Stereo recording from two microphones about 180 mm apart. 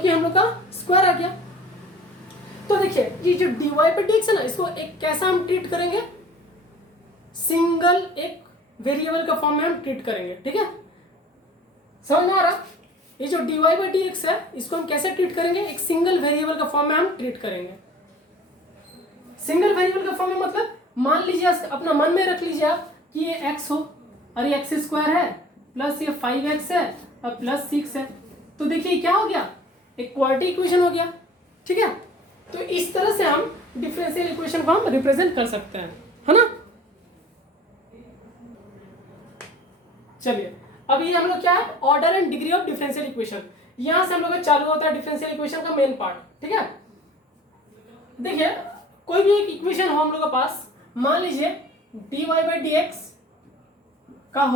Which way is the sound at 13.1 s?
25° left (ahead or behind).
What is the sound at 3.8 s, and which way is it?
A woman's voice, 25° left (ahead or behind).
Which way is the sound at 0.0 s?
35° left (ahead or behind).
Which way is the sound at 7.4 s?
25° left (ahead or behind).